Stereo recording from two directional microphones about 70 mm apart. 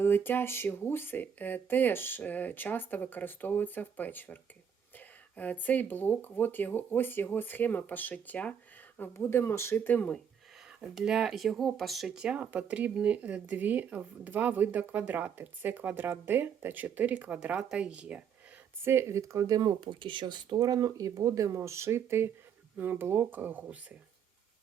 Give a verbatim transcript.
Летящі гуси теж часто використовуються в печворки. Цей блок, от його, ось його схема пошиття, будемо шити ми. Для його пошиття потрібні дві, два види квадратів. Це квадрат Д та чотири квадрата Е. Це відкладемо поки що в сторону і будемо шити блок гуси.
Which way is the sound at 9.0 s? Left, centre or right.
Left.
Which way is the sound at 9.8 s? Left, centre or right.
Left.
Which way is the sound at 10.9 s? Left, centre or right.
Centre.